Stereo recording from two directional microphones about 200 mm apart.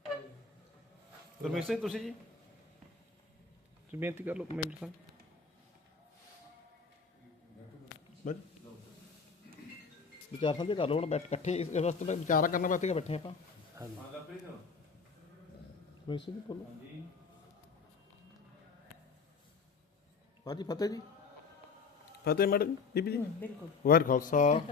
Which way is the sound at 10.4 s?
25° left (ahead or behind).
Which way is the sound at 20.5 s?
20° left (ahead or behind).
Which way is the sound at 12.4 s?
45° left (ahead or behind).